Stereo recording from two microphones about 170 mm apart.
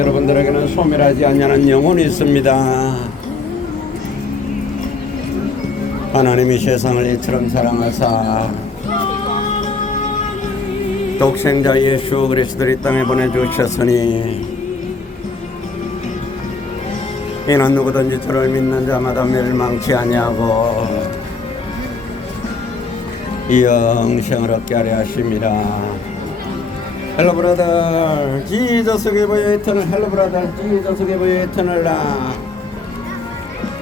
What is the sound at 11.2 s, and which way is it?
A man's voice, 20° left (ahead or behind).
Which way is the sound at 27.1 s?
30° left (ahead or behind).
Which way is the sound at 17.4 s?
15° left (ahead or behind).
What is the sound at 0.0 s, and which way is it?
A man's voice, 50° left (ahead or behind).